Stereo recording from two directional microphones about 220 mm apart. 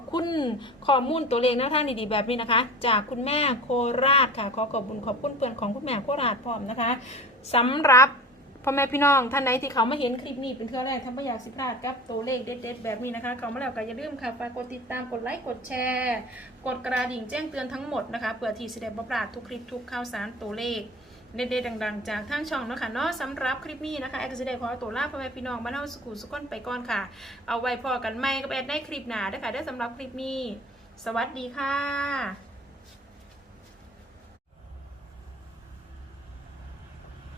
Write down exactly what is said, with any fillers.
คุณข้อมูลตัวเลขแนวทางดีๆแบบนี้นะคะจากคุณแม่โคราชค่ะขอขอบคุณขอบคุณเพื่อนของคุณแม่โคราชพร้อมนะคะสำหรับพ่อแม่พี่น้องท่านใดที่เขามาเห็นคลิปนี้เป็นเทื่อแรกทำไม่อยากสิพลาดกับตัวเลขเด็ดๆแบบนี้นะคะเขามาแล้วก็อย่าลืมค่ะฝากกดติดตามกดไลค์กดแชร์กดกระดิ่งแจ้งเตือนทั้งหมดนะคะเพื่อที่จะได้บ่พลาดทุกคลิปทุกข่าวสารตัวเลขเด็ดๆดังๆจากทางช่องนะคะเนาะสำหรับคลิปนี้นะคะแอดจะได้ขอตัวลาพ่อแม่พี่น้องบ้านเฮาสุขุสุขนไปก่อนค่ะเอาไว้พอกันใหม่กับแอดในคลิปหน้าด้วยค่ะได้สำหรับคลิปนี้สวัสดีค่ะ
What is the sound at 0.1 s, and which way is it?
A woman's voice, 20° left (ahead or behind).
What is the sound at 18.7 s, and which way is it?
A woman's voice, centre (ahead or behind).